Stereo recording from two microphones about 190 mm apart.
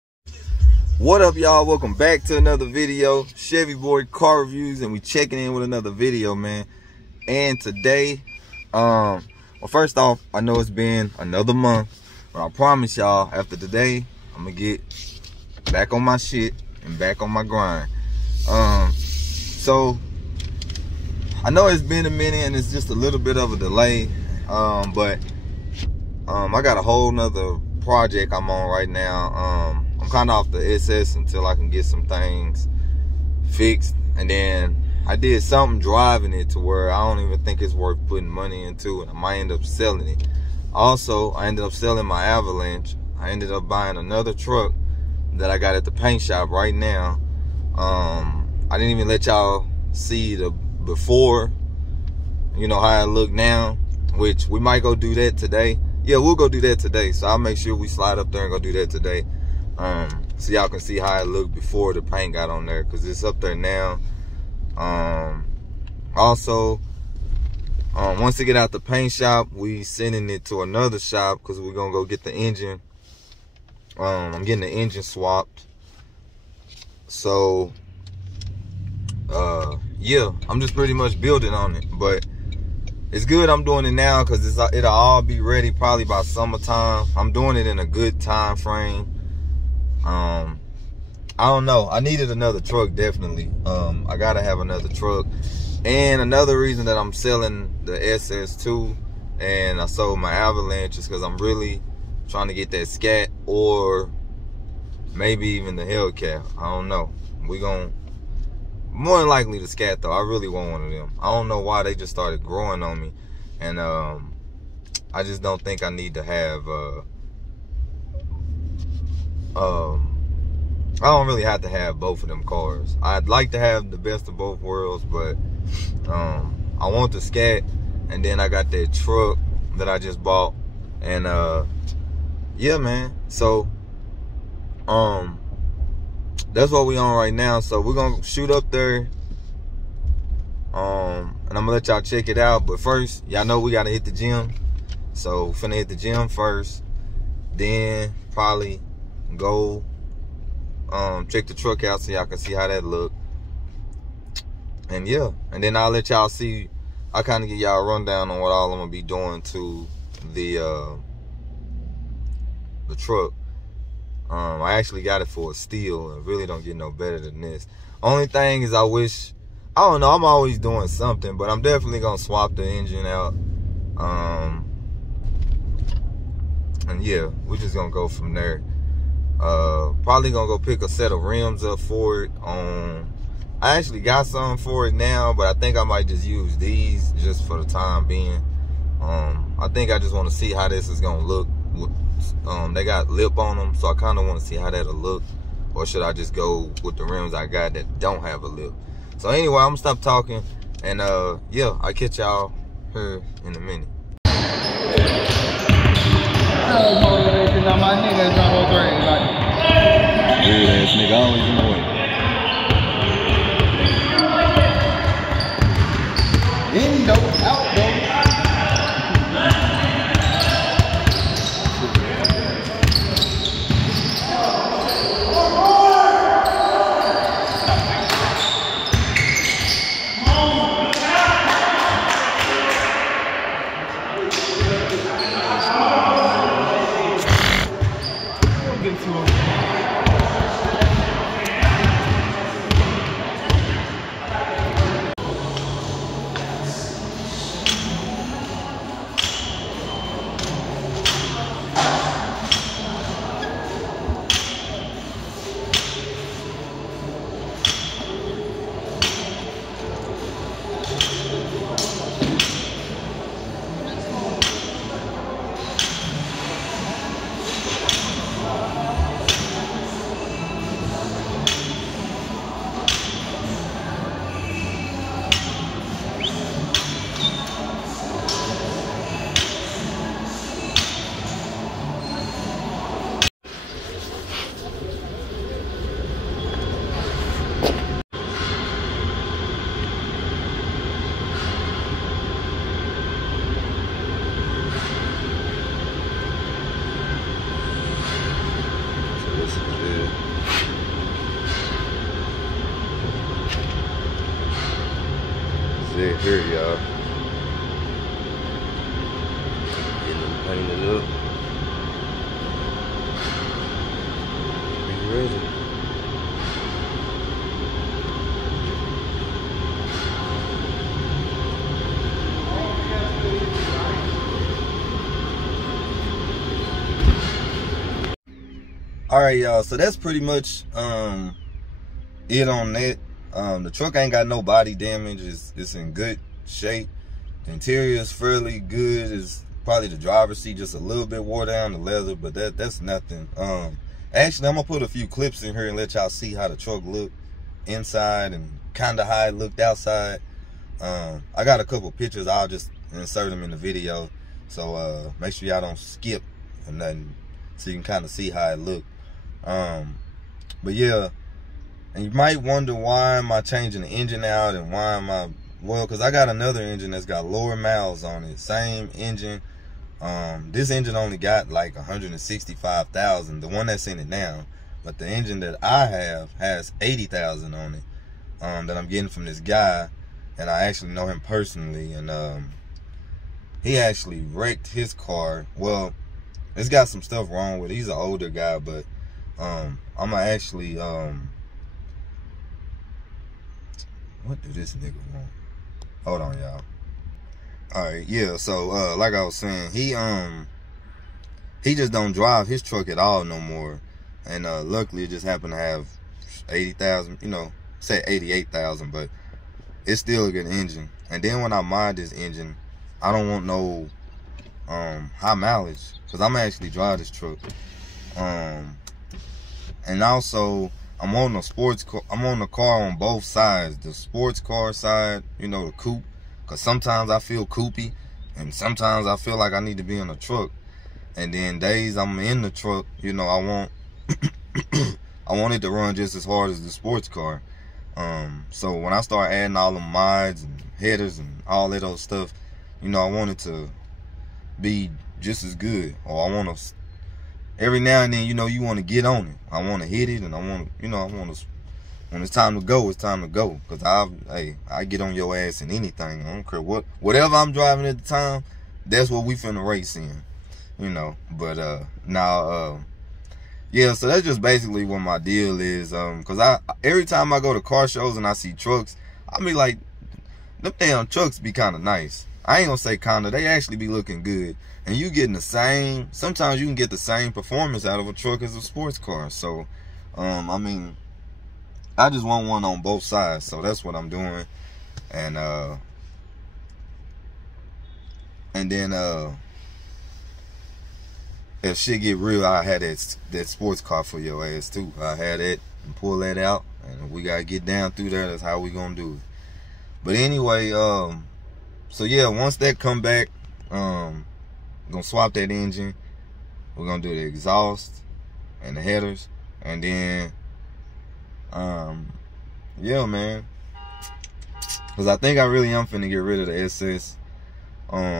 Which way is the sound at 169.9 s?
10° right (ahead or behind).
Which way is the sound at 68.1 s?
10° right (ahead or behind).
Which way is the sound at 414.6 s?
Centre (ahead or behind).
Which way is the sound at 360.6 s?
10° right (ahead or behind).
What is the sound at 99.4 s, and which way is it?
Speech, 10° right (ahead or behind).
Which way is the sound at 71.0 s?
10° right (ahead or behind).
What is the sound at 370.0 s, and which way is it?
Speech, centre (ahead or behind).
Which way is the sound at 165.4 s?
Centre (ahead or behind).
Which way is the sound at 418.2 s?
Centre (ahead or behind).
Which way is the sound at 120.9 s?
15° right (ahead or behind).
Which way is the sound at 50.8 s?
15° right (ahead or behind).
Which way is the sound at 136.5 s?
15° right (ahead or behind).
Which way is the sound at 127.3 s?
10° right (ahead or behind).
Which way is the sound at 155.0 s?
15° right (ahead or behind).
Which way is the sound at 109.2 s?
10° right (ahead or behind).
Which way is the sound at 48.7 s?
15° right (ahead or behind).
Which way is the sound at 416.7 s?
15° right (ahead or behind).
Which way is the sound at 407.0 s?
Centre (ahead or behind).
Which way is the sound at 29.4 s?
15° right (ahead or behind).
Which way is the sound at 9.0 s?
5° left (ahead or behind).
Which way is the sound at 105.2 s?
10° right (ahead or behind).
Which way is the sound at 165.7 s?
10° right (ahead or behind).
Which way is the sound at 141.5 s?
15° right (ahead or behind).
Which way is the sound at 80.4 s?
10° right (ahead or behind).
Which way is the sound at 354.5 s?
15° right (ahead or behind).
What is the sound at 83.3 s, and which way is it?
Speech, 10° right (ahead or behind).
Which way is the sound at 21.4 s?
20° right (ahead or behind).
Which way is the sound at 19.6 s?
15° right (ahead or behind).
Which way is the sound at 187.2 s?
10° right (ahead or behind).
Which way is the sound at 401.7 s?
5° left (ahead or behind).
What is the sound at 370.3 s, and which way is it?
A man's voice, 15° right (ahead or behind).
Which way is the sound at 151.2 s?
15° right (ahead or behind).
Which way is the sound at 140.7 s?
15° right (ahead or behind).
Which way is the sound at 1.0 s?
10° right (ahead or behind).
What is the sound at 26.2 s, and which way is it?
Speech, 15° right (ahead or behind).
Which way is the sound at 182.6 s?
10° right (ahead or behind).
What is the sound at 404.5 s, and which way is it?
Speech, 20° right (ahead or behind).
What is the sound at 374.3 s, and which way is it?
A man's voice, 15° right (ahead or behind).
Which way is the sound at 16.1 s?
15° right (ahead or behind).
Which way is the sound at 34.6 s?
10° right (ahead or behind).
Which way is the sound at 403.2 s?
5° left (ahead or behind).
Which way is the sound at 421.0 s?
5° left (ahead or behind).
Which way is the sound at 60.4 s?
10° right (ahead or behind).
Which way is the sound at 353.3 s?
10° right (ahead or behind).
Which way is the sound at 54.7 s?
15° right (ahead or behind).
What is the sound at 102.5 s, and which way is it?
Speech, 10° right (ahead or behind).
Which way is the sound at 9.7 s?
10° right (ahead or behind).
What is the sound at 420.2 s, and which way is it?
Speech, 15° right (ahead or behind).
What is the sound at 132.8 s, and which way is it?
Speech, 15° right (ahead or behind).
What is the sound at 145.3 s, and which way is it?
Speech, 10° right (ahead or behind).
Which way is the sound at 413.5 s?
15° right (ahead or behind).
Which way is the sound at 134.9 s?
15° right (ahead or behind).